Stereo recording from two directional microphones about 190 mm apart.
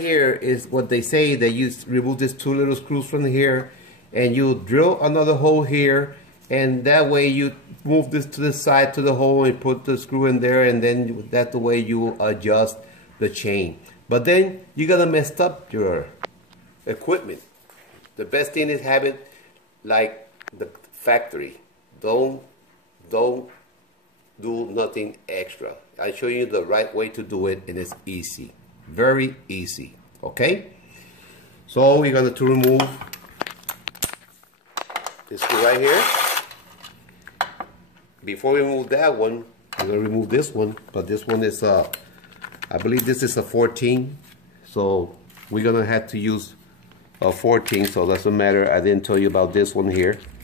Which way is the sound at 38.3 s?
50° left (ahead or behind).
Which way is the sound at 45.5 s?
50° left (ahead or behind).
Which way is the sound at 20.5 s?
40° left (ahead or behind).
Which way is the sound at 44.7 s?
35° left (ahead or behind).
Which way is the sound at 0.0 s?
45° left (ahead or behind).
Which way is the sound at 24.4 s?
45° left (ahead or behind).